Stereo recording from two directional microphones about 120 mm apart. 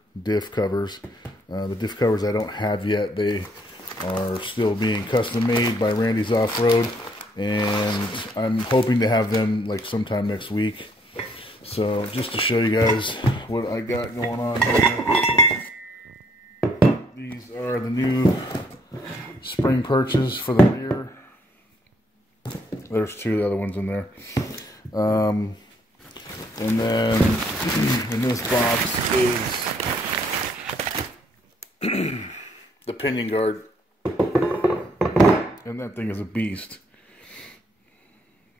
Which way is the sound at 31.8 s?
70° left (ahead or behind).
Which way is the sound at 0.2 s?
35° left (ahead or behind).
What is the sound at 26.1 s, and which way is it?
Livestock, 30° left (ahead or behind).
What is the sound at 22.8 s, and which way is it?
Speech, 20° left (ahead or behind).